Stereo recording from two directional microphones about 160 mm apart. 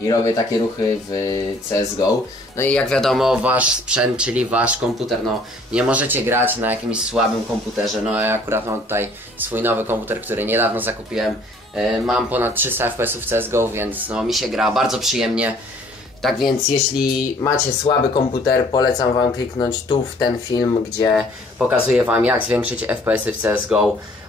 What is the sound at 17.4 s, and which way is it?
Speech, 30° left (ahead or behind).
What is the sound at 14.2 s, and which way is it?
Speech, centre (ahead or behind).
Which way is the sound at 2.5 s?
10° left (ahead or behind).